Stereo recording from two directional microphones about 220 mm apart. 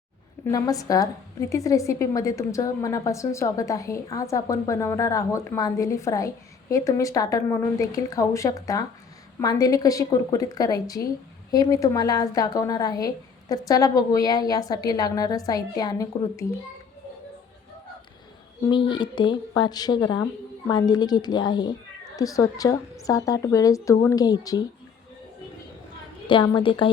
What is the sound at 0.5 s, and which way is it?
A woman's voice, 15° left (ahead or behind).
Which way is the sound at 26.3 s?
20° left (ahead or behind).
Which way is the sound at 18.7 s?
20° left (ahead or behind).